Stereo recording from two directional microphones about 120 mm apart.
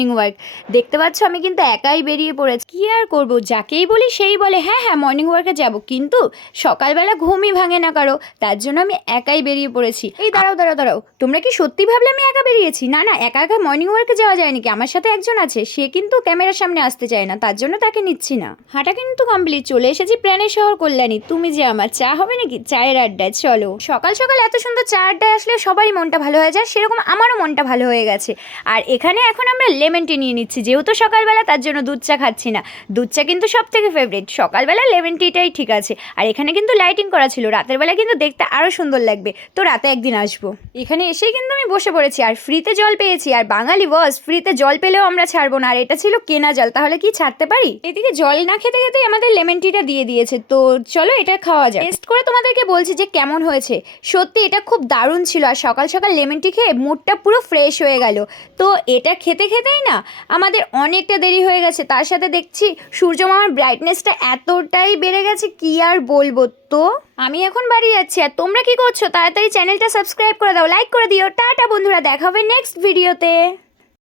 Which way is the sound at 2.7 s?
50° left (ahead or behind).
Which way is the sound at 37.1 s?
10° left (ahead or behind).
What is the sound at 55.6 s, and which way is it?
Speech, 30° left (ahead or behind).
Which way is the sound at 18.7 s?
50° left (ahead or behind).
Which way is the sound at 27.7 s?
30° left (ahead or behind).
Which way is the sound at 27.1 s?
15° left (ahead or behind).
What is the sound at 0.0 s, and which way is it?
Speech, 35° left (ahead or behind).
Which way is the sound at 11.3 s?
30° left (ahead or behind).